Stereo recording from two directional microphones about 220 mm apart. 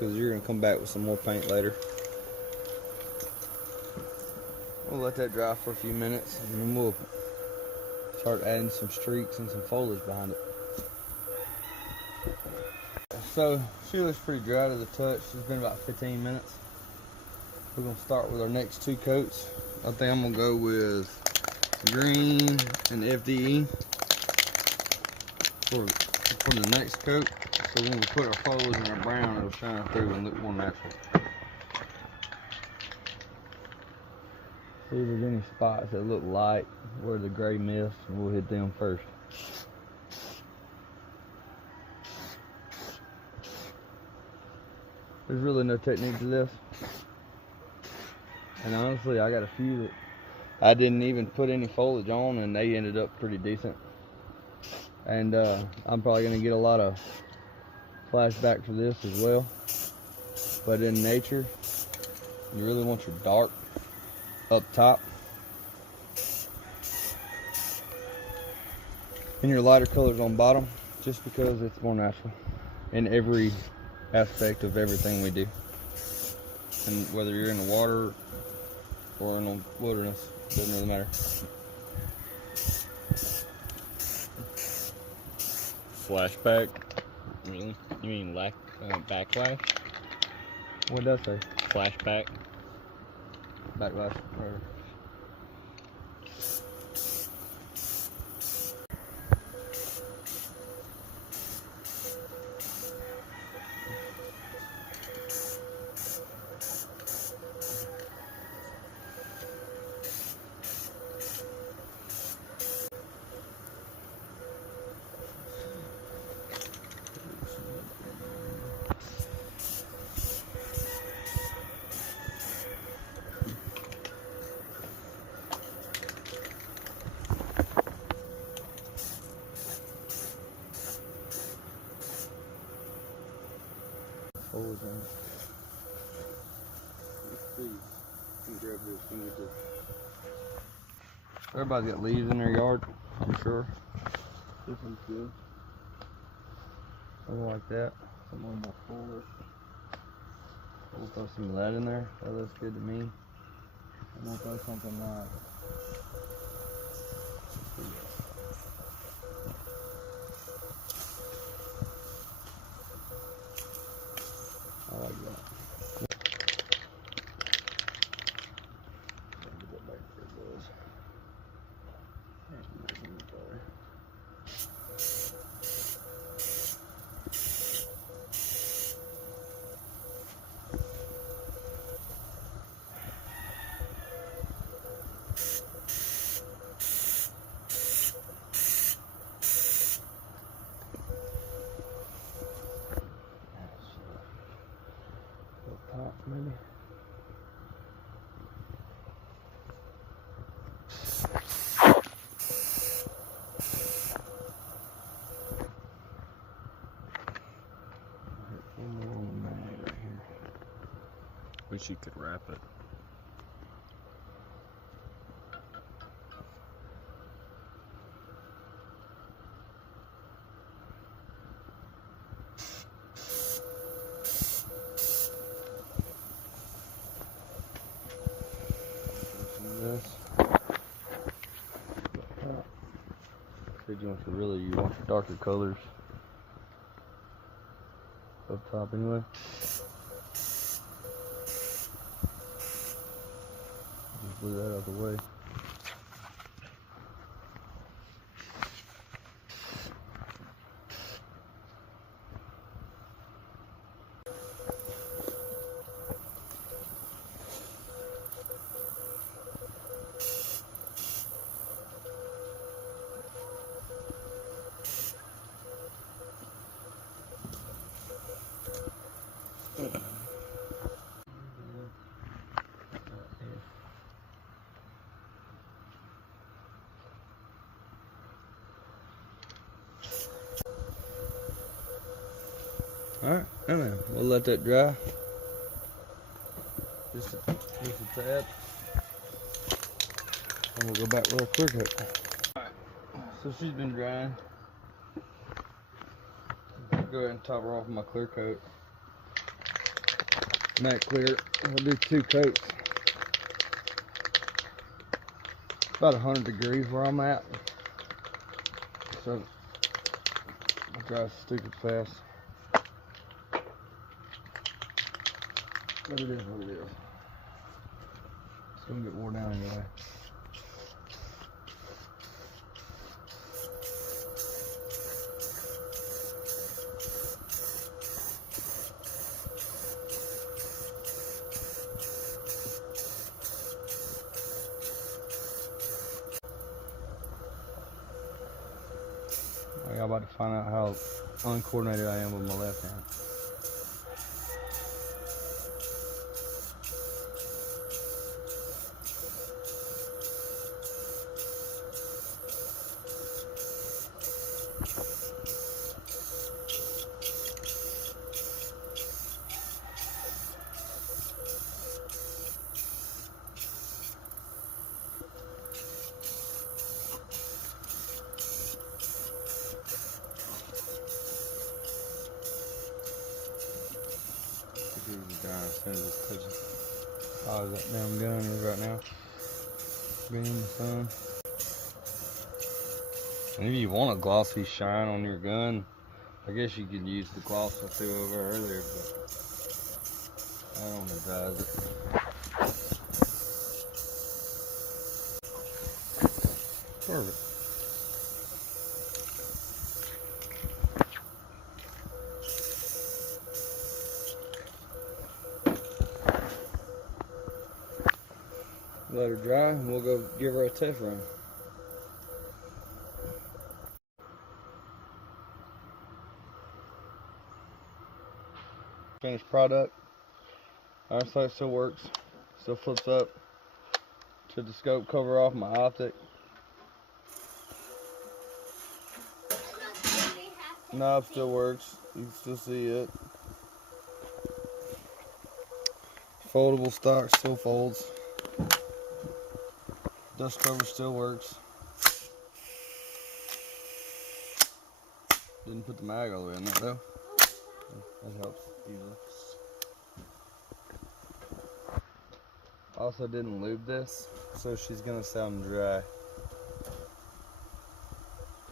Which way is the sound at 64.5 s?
40° left (ahead or behind).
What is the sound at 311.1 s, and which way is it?
Speech, 35° right (ahead or behind).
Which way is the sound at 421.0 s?
35° right (ahead or behind).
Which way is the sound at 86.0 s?
25° left (ahead or behind).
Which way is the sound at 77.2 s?
35° left (ahead or behind).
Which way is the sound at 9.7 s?
30° right (ahead or behind).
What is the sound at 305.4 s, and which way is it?
Typing, 30° right (ahead or behind).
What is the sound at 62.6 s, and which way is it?
Speech, 30° left (ahead or behind).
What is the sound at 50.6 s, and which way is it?
Speech, 30° left (ahead or behind).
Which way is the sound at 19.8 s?
45° left (ahead or behind).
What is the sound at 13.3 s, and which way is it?
Speech, 25° left (ahead or behind).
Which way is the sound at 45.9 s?
25° left (ahead or behind).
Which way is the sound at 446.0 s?
35° right (ahead or behind).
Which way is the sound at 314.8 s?
20° right (ahead or behind).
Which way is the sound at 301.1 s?
25° right (ahead or behind).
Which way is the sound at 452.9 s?
25° right (ahead or behind).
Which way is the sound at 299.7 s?
25° right (ahead or behind).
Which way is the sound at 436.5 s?
35° right (ahead or behind).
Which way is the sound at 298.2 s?
40° right (ahead or behind).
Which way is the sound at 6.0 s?
20° right (ahead or behind).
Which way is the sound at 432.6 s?
25° right (ahead or behind).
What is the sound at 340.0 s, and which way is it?
Speech, 30° right (ahead or behind).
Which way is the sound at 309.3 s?
30° right (ahead or behind).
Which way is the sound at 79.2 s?
35° left (ahead or behind).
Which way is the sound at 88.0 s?
35° left (ahead or behind).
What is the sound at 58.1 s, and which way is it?
Speech, 35° left (ahead or behind).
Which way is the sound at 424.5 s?
30° right (ahead or behind).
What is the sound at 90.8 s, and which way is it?
Speech, 40° left (ahead or behind).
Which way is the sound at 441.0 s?
30° right (ahead or behind).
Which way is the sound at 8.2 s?
30° right (ahead or behind).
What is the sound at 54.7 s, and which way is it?
Speech, 40° left (ahead or behind).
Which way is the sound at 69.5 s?
35° left (ahead or behind).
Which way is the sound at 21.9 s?
90° left.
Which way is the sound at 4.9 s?
Centre (ahead or behind).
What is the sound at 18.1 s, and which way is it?
Speech, 30° left (ahead or behind).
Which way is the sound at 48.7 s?
25° left (ahead or behind).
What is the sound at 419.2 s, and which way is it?
Speech, 35° right (ahead or behind).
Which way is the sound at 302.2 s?
25° right (ahead or behind).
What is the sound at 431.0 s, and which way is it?
Speech, 25° right (ahead or behind).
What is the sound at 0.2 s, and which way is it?
Speech, 35° right (ahead or behind).